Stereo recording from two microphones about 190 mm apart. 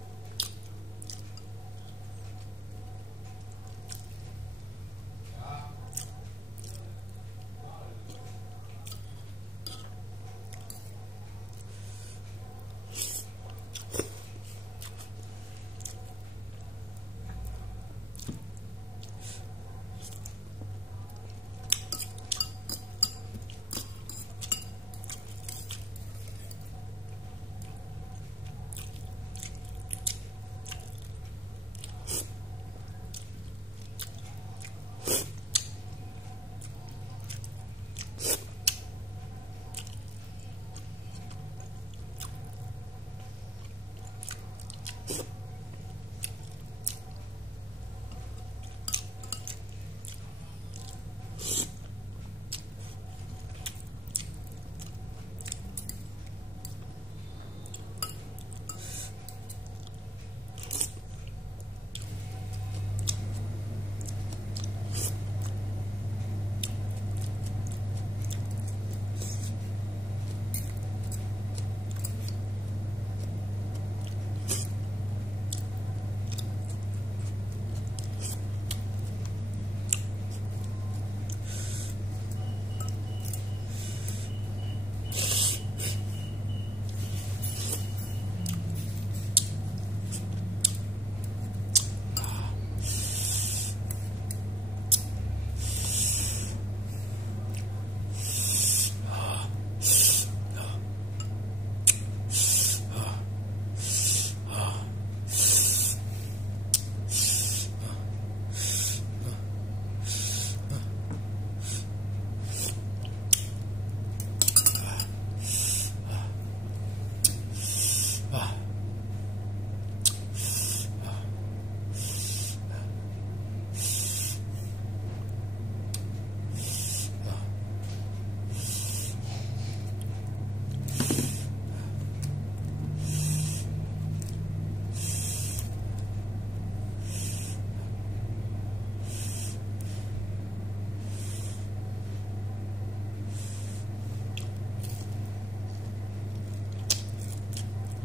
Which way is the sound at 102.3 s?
35° right (ahead or behind).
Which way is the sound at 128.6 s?
35° right (ahead or behind).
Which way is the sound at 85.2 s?
30° right (ahead or behind).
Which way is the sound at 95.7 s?
35° right (ahead or behind).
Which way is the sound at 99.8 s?
35° right (ahead or behind).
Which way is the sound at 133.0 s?
35° right (ahead or behind).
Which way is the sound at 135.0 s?
35° right (ahead or behind).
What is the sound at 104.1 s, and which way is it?
Snort, 30° right (ahead or behind).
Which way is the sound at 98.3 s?
35° right (ahead or behind).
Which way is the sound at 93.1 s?
35° right (ahead or behind).